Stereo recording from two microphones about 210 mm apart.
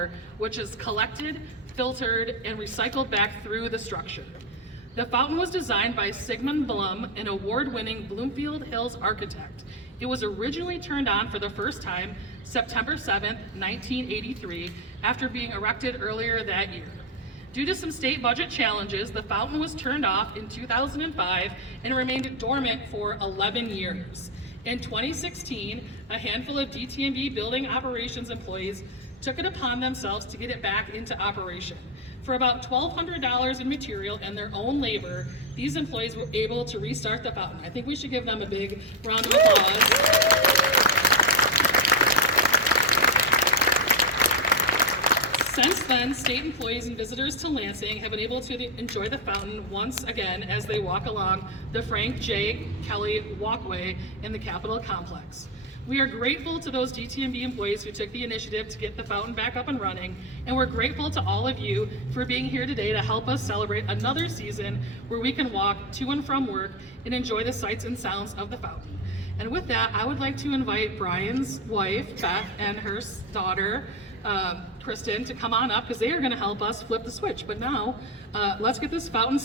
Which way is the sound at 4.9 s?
30° left (ahead or behind).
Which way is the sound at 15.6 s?
30° left (ahead or behind).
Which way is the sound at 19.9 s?
30° left (ahead or behind).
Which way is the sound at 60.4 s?
30° left (ahead or behind).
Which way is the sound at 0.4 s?
30° left (ahead or behind).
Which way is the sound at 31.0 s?
30° left (ahead or behind).